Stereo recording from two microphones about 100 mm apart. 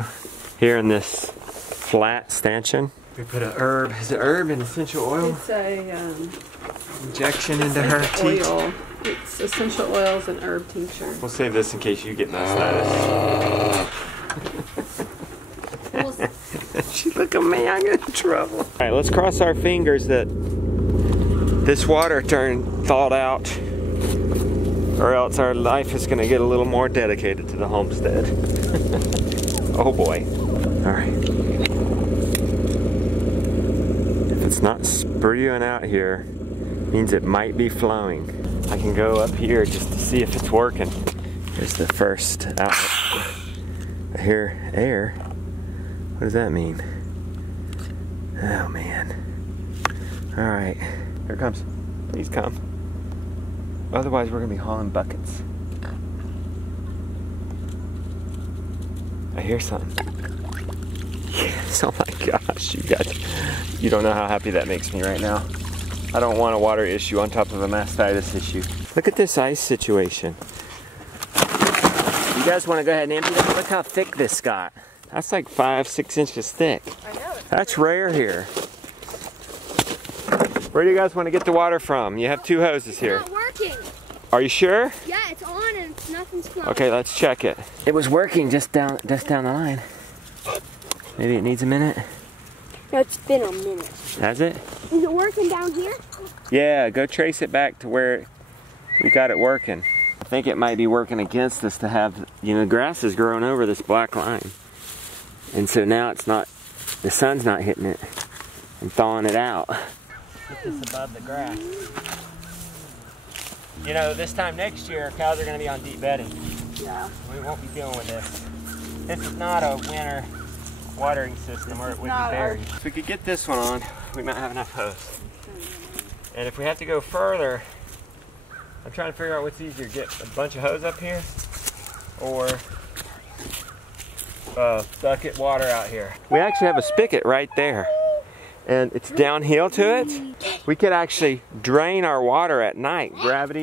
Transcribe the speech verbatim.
Here in this flat stanchion, we put a herb. Is it herb and essential oil? It's a um, injection into her teeth. Oil. It's essential oils and herb tincture. We'll save this in case you get mastitis. She look at me, I'm in trouble. All right, let's cross our fingers that this water turned thawed out, or else our life is gonna get a little more dedicated to the homestead. Oh boy. All right. If it's not spewing out here, it means it might be flowing. I can go up here just to see if it's working. Here's the first outlet. I hear air. What does that mean? Oh man. All right, here it comes. Please come. Otherwise we're gonna be hauling buckets. I hear something. Yes, oh my gosh, you guys. You don't know how happy that makes me right now. I don't want a water issue on top of a mastitis issue. Look at this ice situation. You guys wanna go ahead and empty that? Look how thick this got. That's like five, six inches thick. I know. That's rare here. Where do you guys want to get the water from? You have two hoses here. It's not working. Are you sure? Yeah, it's on and it's nothing's flowing. Okay, let's check it. It was working just down, just down the line. Maybe it needs a minute. No, it's been a minute. Has it? Is it working down here? Yeah, go trace it back to where we got it working. I think it might be working against us to have, you know, the grass is growing over this black line. And so now it's not, the sun's not hitting it and thawing it out. Get this above the grass. You know, this time next year, cows are going to be on deep bedding. Yeah. We won't be dealing with this. This is not a winter watering system, this or it would be buried. If we could get this one on, we might have enough hose. And if we have to go further, I'm trying to figure out what's easier, get a bunch of hose up here or Uh, bucket water out here. We actually have a spigot right there, and it's downhill to it. We could actually drain our water at night. Gravity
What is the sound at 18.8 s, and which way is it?
Speech, 15° left (ahead or behind).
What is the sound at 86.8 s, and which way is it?
Speech, 15° right (ahead or behind).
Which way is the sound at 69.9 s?
35° right (ahead or behind).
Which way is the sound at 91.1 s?
30° right (ahead or behind).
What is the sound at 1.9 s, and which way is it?
Speech, 30° right (ahead or behind).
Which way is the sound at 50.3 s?
45° right (ahead or behind).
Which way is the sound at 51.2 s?
25° right (ahead or behind).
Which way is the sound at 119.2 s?
5° right (ahead or behind).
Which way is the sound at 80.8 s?
15° right (ahead or behind).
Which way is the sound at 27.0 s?
10° right (ahead or behind).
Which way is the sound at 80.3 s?
35° right (ahead or behind).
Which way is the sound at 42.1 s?
55° right (ahead or behind).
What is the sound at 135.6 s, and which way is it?
Speech, 10° right (ahead or behind).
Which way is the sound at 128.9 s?
15° left (ahead or behind).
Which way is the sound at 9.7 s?
20° right (ahead or behind).